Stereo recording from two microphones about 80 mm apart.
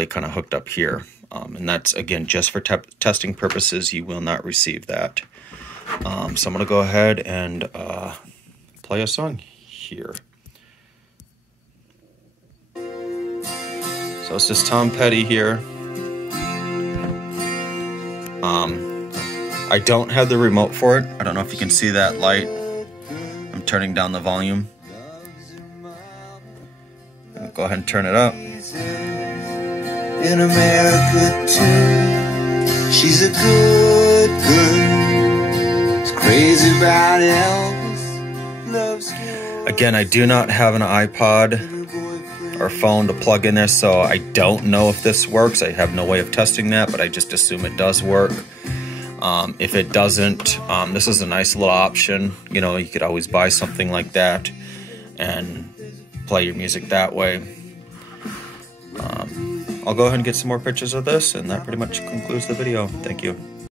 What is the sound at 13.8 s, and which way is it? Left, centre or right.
Speech, centre.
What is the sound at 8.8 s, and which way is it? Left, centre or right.
Speech, centre.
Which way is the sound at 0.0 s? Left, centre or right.
Left.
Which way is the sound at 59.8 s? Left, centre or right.
Left.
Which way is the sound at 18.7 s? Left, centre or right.
Left.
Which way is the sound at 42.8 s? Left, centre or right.
Left.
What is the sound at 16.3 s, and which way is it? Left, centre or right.
Music, left.